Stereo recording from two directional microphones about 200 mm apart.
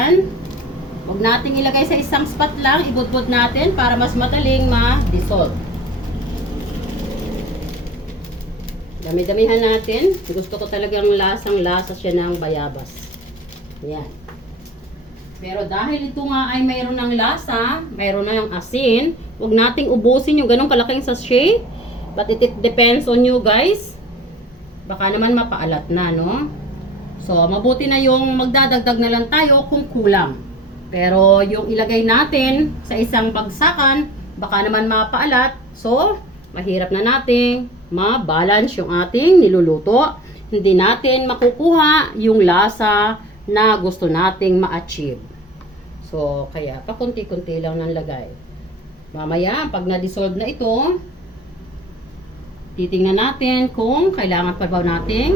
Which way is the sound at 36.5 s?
35° left (ahead or behind).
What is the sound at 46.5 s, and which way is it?
Speech, 25° left (ahead or behind).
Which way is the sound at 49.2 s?
25° left (ahead or behind).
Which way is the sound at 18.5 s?
30° left (ahead or behind).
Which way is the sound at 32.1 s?
45° left (ahead or behind).